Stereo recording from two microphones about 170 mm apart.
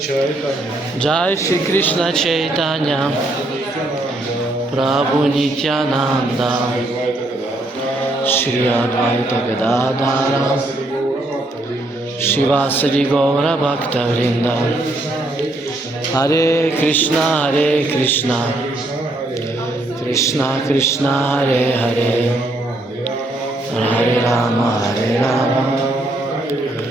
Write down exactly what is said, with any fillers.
Jai Shri Krishna Chaitanya Prabhu Nityananda Shri Advaita Gadadhara Shivasari Gaura Bhakta Vrinda Hare Krishna Hare Krishna Krishna Krishna Hare Hare Hare Rama Hare Rama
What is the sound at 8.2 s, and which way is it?
Speech, 10° left (ahead or behind).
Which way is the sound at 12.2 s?
10° left (ahead or behind).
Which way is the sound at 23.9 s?
15° left (ahead or behind).